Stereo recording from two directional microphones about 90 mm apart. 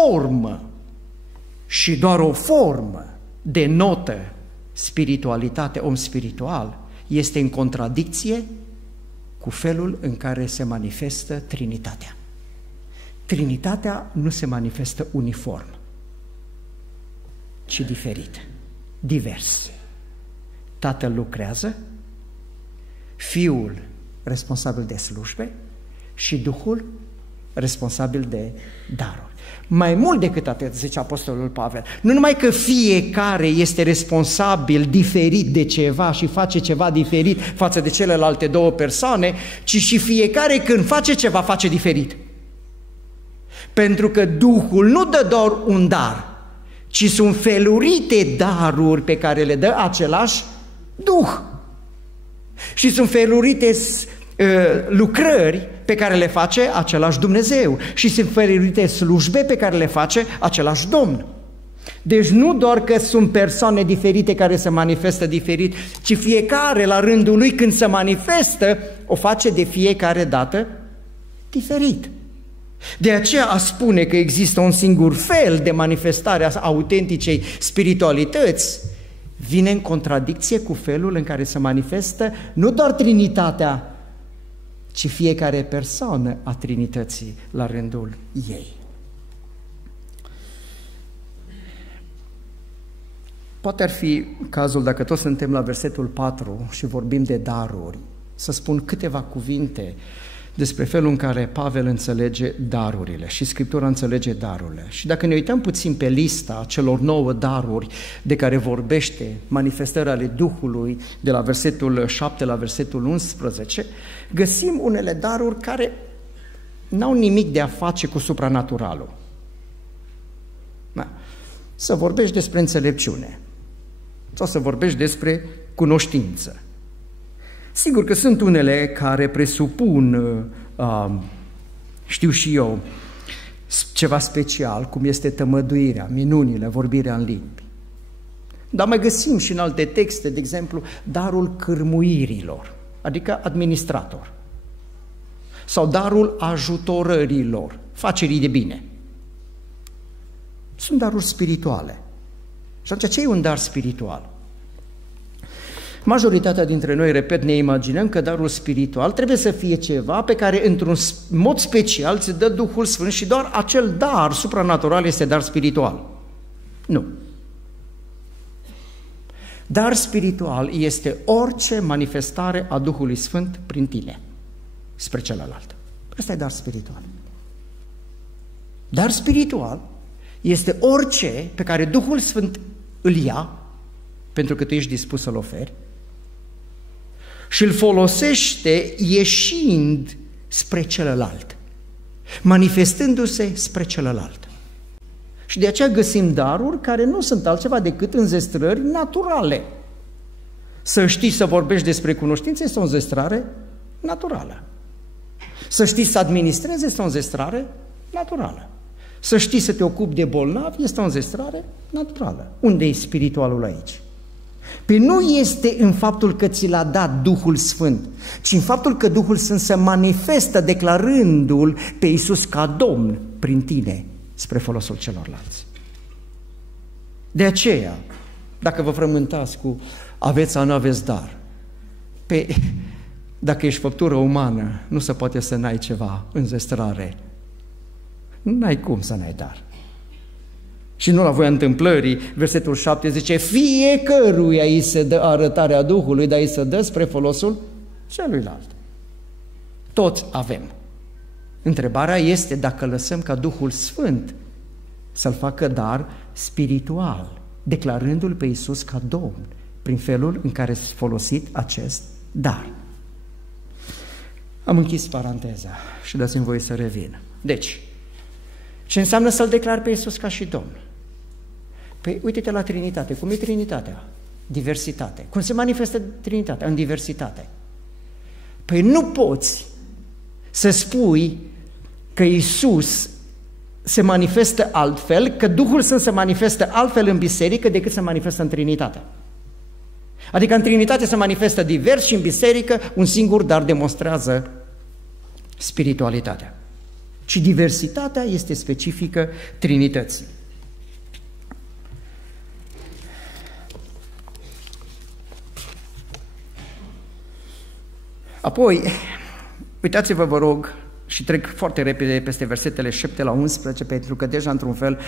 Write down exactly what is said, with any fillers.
formă și doar o formă denotă spiritualitate, om spiritual, este în contradicție cu felul în care se manifestă Trinitatea. Trinitatea nu se manifestă uniform, ci diferit, divers. Tatăl lucrează, Fiul responsabil de slujbe și Duhul responsabil de daruri. Mai mult decât atât, zice Apostolul Pavel, nu numai că fiecare este responsabil diferit de ceva și face ceva diferit față de celelalte două persoane, ci și fiecare când face ceva, face diferit. Pentru că Duhul nu dă doar un dar, ci sunt felurite daruri pe care le dă același Duh. Și sunt felurite uh, lucrări pe care le face același Dumnezeu și sunt felurite slujbe pe care le face același Domn. Deci nu doar că sunt persoane diferite care se manifestă diferit, ci fiecare la rândul lui când se manifestă o face de fiecare dată diferit. De aceea a spune că există un singur fel de manifestare a autenticei spiritualități vine în contradicție cu felul în care se manifestă nu doar Trinitatea, ci fiecare persoană a Trinității la rândul ei. Poate ar fi cazul, dacă toți suntem la versetul patru și vorbim de daruri, să spun câteva cuvinte despre felul în care Pavel înțelege darurile și Scriptura înțelege darurile. Și dacă ne uităm puțin pe lista celor nouă daruri de care vorbește manifestarea ale Duhului de la versetul șapte la versetul unsprezece, găsim unele daruri care n-au nimic de a face cu supranaturalul. Da. Să vorbești despre înțelepciune sau să vorbești despre cunoștință. Sigur că sunt unele care presupun, uh, știu și eu, ceva special, cum este tămăduirea, minunile, vorbirea în limbi. Dar mai găsim și în alte texte, de exemplu, darul cârmuirilor, adică administrator, sau darul ajutorărilor, facerii de bine. Sunt daruri spirituale. Și atunci, ce e un dar spiritual? Majoritatea dintre noi, repet, ne imaginăm că darul spiritual trebuie să fie ceva pe care, într-un mod special, ți dă Duhul Sfânt și doar acel dar supranatural este dar spiritual. Nu. Dar spiritual este orice manifestare a Duhului Sfânt prin tine, spre celălalt. Asta e dar spiritual. Dar spiritual este orice pe care Duhul Sfânt îl ia, pentru că tu ești dispus să-l oferi, și îl folosește ieșind spre celălalt, manifestându-se spre celălalt. Și de aceea găsim daruri care nu sunt altceva decât înzestrări naturale. Să știi să vorbești despre cunoștință este o înzestrare naturală. Să știi să administrezi este o înzestrare naturală. Să știi să te ocupi de bolnavi este o înzestrare naturală. Unde e spiritualul aici? Păi nu este în faptul că ți l-a dat Duhul Sfânt, ci în faptul că Duhul Sfânt se manifestă declarându-L pe Iisus ca Domn prin tine spre folosul celorlalți. De aceea, dacă vă frământați cu aveți sau nu aveți dar, pe, dacă ești făptură umană, nu se poate să n-ai ceva înzestrare. N-ai cum să n-ai dar. Și nu la voia întâmplării, versetul șapte zice, fiecăruia îi se dă arătarea Duhului, dar îi se dă spre folosul celuilalt. Toți avem. Întrebarea este dacă lăsăm ca Duhul Sfânt să-l facă dar spiritual, declarându-L pe Iisus ca Domn, prin felul în care s-a folosit acest dar. Am închis paranteza și dați-mi voie să revin. Deci, ce înseamnă să-L declar pe Iisus ca și Domn? Păi uite-te la Trinitate. Cum e Trinitatea? Diversitate. Cum se manifestă Trinitatea? În diversitate. Păi nu poți să spui că Iisus se manifestă altfel, că Duhul Sfânt se manifestă altfel în biserică decât se manifestă în Trinitate. Adică în Trinitate se manifestă divers și în biserică un singur dar demonstrează spiritualitatea. Și diversitatea este specifică Trinității. Apoi, uitați-vă, vă rog, și trec foarte repede peste versetele șapte la unsprezece, pentru că deja, într-un fel,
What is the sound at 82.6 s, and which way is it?
A woman's voice, 45° right (ahead or behind).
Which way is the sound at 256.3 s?
20° right (ahead or behind).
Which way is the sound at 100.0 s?
20° left (ahead or behind).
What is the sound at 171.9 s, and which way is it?
Speech, 10° left (ahead or behind).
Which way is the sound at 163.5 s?
20° right (ahead or behind).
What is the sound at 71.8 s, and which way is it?
Speech, 25° right (ahead or behind).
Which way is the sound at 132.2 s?
20° left (ahead or behind).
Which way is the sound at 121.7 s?
50° left (ahead or behind).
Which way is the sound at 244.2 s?
60° right (ahead or behind).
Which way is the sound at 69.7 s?
15° left (ahead or behind).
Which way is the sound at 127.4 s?
35° left (ahead or behind).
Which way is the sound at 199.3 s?
25° right (ahead or behind).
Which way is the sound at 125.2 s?
35° left (ahead or behind).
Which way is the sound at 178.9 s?
65° left (ahead or behind).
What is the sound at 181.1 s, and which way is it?
A man's voice, 20° left (ahead or behind).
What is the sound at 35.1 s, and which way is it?
A man's voice, 35° left (ahead or behind).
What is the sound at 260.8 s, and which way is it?
Speech, 20° left (ahead or behind).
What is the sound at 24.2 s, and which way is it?
A man's voice, 45° left (ahead or behind).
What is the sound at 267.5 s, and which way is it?
A man's voice, 10° right (ahead or behind).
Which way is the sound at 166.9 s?
15° left (ahead or behind).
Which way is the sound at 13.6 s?
25° left (ahead or behind).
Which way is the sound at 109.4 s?
30° right (ahead or behind).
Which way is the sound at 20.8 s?
10° left (ahead or behind).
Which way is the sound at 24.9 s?
25° left (ahead or behind).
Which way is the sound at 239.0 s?
50° left (ahead or behind).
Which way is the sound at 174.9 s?
5° right (ahead or behind).